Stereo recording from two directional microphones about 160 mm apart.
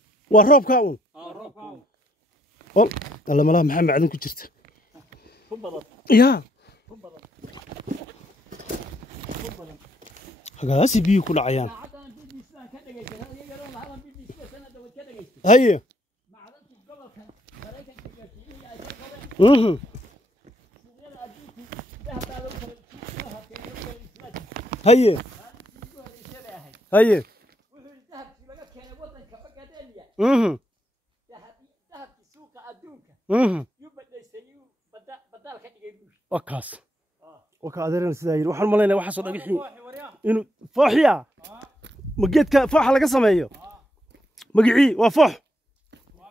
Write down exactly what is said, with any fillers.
والروب كاون اه روب كاون قول الله ملا محمد عدن كجرت يا هغاسي بيو كل عيان هي اها هي هي اها اها وكاس وكادرنا سداير waxaan maleynaa waxa soo dhagixi inuu fooxiya ma geedka fooxa laga sameeyo magicii waa foox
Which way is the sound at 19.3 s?
35° left (ahead or behind).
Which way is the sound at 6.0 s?
70° left (ahead or behind).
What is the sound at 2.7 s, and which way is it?
Speech, 55° left (ahead or behind).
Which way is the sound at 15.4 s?
50° left (ahead or behind).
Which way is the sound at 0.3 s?
60° left (ahead or behind).